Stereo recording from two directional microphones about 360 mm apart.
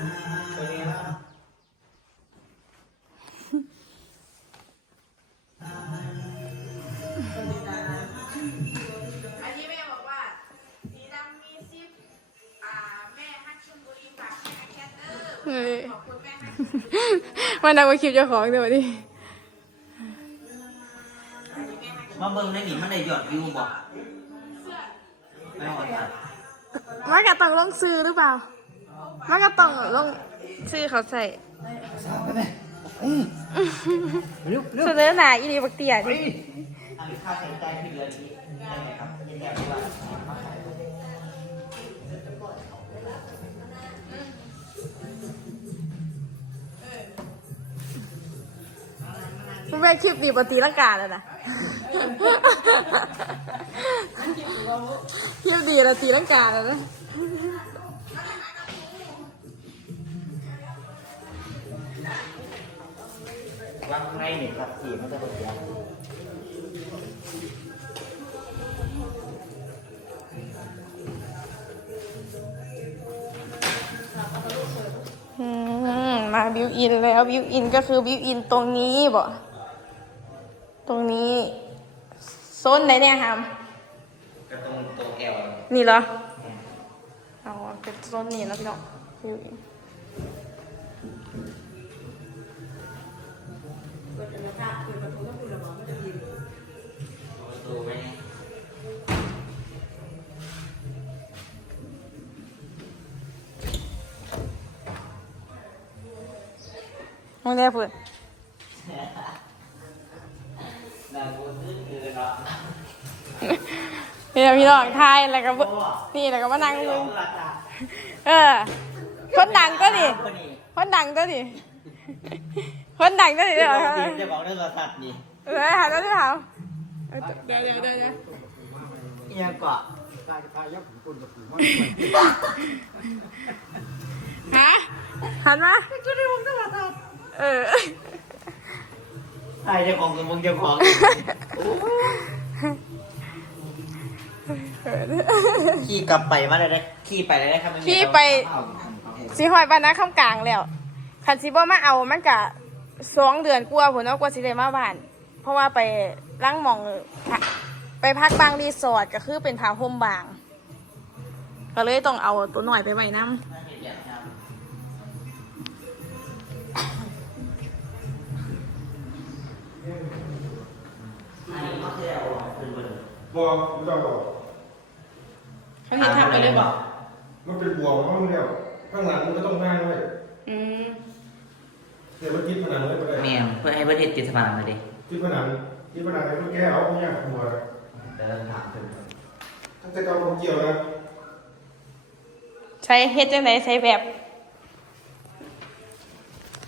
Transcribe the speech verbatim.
อันนี้แม่บอกว่าสีดำมีซิปอ่าแม่ฮักชลบุรีฝากแม่แคทเตอร์ขอบคุณแม่ฮักมันดังไปคลิปเจ้าของเดี๋ยวดิมาเบิ้งในนี่มันได้หยอดวิวบอกไม่หอดอ่ะมากระตังลงซื้อหรือเปล่ามากระตังลงซื้อเขาใส่ไปไหมเสนอหนาอีนี่บักเตียนี่ค่าใช้จ่ายที่เหลือนี้ได้ไหมครับยินดีที่ว่ามาขายคุณแม่คลิปดีปฏิร่างกายแล้วนะคลิปดีแล้วตีร่างกายแล้วนะวางในนี่ครับสีมันจะเป็นยังมาบิวอินแล้วบิวอินก็คือบิวอินตรงนี้บ่ตรงนี้โซนไหนเนี่ยครับก็ตรงตัวแอลนี่เหรอเอาเป็นโซนนี้แล้วพี่น้องบิวอินเปิดอันนั้นค่ะเปิดประตูก็คุณระวังมันจะยิงประตูไหมมึงได้เพื่อนนี่พี่น้องไทยอะไรกับนี่อะไรกับว่านั่งมึงเออคนดังก็ดิคนดังก็ดิคนดังก็ดิเดี๋ยวจะบอกเรื่องสัตว์นี่เออหาแล้วที่ถามเดี๋ยวเดี๋ยวเดี๋ยวเอียงกว่าตายตายยับผมตุนกับผมมากฮะหันมาจะได้วงตลาดตัดเออไอ้เจ้าของกับมึงเจ้าของขี่กลับไปมาเลยนะขี่ไปเลยนะครับขี่ไปสีหอยบ้านนะข้ามกลางแล้วคันซีบ่มาเอามันกะสองเดือนกลัวผลว่ากลัวสิได้มาบ้านเพราะว่าไปล้างหม่องไปพักบางรีสอร์ทก็คือเป็นผาห่มบางก็เลยต้องเอาตัวหน่อยไปไว้น้ำบอกเจ้าบอกเขาเห็นทำไปเลยบอกมันเป็นบ่วงเพราะมันเนี่ยข้างหลังมันก็ต้องนั่งไว้อืมเดี๋ยวมันติดผนังเลยก็ได้แม่เพื่อให้ประเทศติดผนังเลยดิติดผนังติดผนังให้มันแก้เอาเนี่ยหัวแต่เราถามถึงถ้าจะเอาความเกี่ยวนะใช้เฮ็ดจังไหนใช้แบบ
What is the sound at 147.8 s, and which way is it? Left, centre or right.
A woman's voice, centre.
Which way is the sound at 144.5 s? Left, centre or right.
Centre.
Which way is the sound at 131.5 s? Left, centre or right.
Right.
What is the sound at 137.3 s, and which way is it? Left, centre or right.
A woman's voice, centre.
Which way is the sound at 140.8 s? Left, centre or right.
Centre.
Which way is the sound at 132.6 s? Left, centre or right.
Right.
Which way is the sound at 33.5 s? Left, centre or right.
Centre.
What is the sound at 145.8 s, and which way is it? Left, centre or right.
Speech, centre.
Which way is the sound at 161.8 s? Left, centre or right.
Centre.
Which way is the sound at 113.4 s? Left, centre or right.
Centre.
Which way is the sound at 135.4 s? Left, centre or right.
Centre.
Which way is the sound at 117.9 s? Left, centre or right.
Centre.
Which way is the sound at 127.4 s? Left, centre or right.
Centre.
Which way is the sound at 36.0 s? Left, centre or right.
Left.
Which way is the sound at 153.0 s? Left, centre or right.
Centre.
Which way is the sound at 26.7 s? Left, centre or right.
Centre.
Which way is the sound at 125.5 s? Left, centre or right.
Centre.